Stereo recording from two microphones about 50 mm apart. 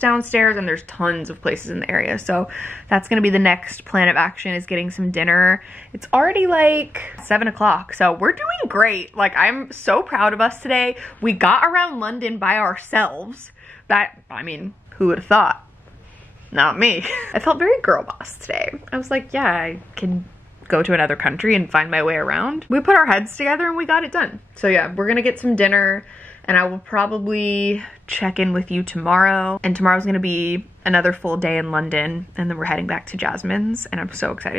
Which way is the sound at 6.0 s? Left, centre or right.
Right.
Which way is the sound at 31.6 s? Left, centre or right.
Centre.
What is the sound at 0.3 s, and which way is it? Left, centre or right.
A woman's voice, left.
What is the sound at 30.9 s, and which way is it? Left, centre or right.
Speech, centre.